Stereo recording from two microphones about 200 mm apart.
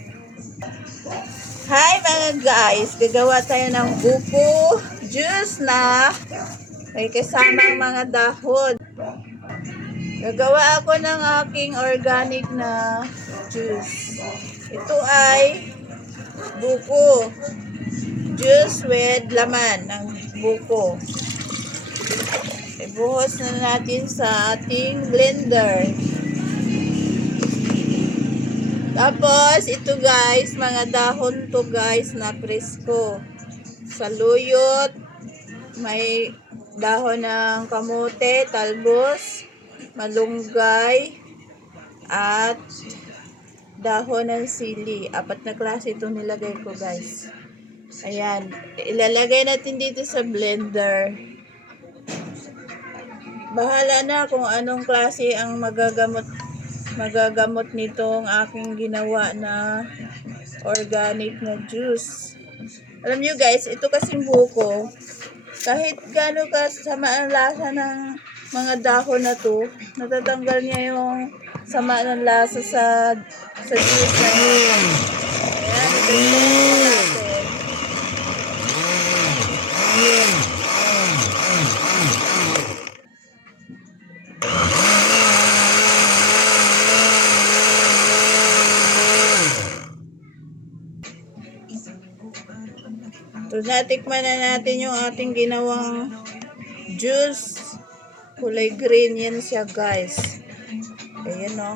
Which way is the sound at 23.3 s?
20° right (ahead or behind).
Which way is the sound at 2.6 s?
10° right (ahead or behind).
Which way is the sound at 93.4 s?
15° right (ahead or behind).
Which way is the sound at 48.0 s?
20° right (ahead or behind).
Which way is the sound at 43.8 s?
15° right (ahead or behind).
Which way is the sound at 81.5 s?
25° left (ahead or behind).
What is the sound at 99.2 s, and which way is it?
Speech, 20° right (ahead or behind).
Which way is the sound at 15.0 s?
20° right (ahead or behind).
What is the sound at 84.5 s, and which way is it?
Blender, 20° left (ahead or behind).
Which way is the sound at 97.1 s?
20° right (ahead or behind).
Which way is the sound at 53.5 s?
30° right (ahead or behind).